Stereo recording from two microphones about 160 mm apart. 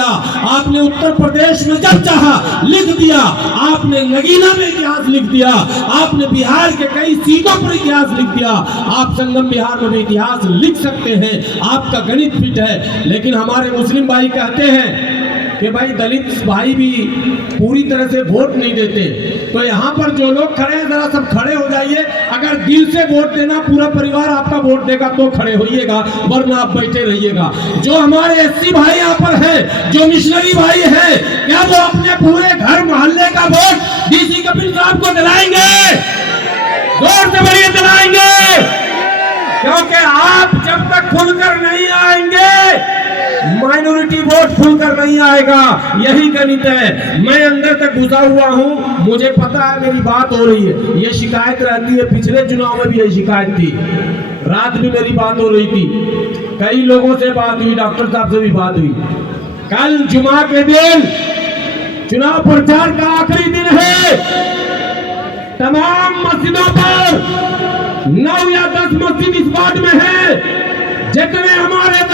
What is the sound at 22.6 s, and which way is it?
A man's voice, 25° right (ahead or behind).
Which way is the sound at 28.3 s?
25° right (ahead or behind).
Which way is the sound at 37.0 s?
20° right (ahead or behind).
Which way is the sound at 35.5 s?
50° right (ahead or behind).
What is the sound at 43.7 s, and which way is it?
A man's voice, 15° left (ahead or behind).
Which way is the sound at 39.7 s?
15° left (ahead or behind).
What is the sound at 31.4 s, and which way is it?
A man's voice, 25° right (ahead or behind).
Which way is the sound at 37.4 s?
Centre (ahead or behind).